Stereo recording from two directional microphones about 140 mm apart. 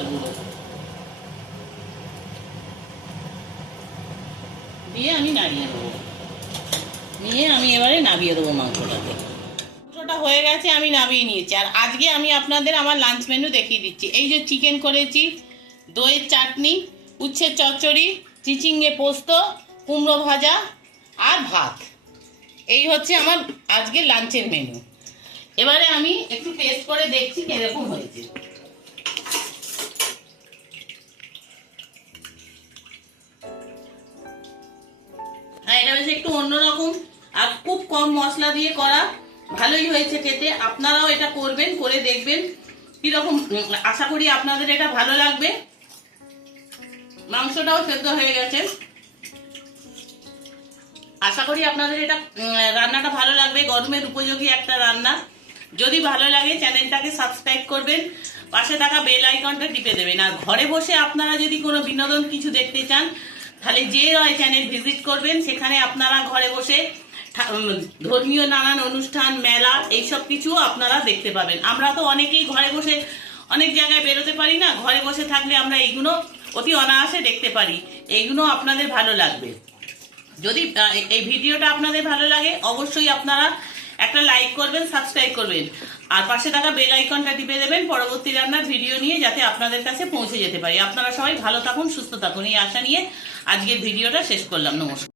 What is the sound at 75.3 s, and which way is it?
Speech, 15° left (ahead or behind).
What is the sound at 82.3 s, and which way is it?
Speech, 10° left (ahead or behind).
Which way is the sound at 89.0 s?
15° left (ahead or behind).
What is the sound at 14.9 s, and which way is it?
A woman's voice, 60° left (ahead or behind).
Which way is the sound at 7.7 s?
60° right (ahead or behind).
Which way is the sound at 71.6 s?
15° left (ahead or behind).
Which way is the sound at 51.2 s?
10° left (ahead or behind).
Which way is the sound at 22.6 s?
90° left.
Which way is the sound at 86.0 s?
10° left (ahead or behind).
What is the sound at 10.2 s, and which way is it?
A woman's voice, 50° left (ahead or behind).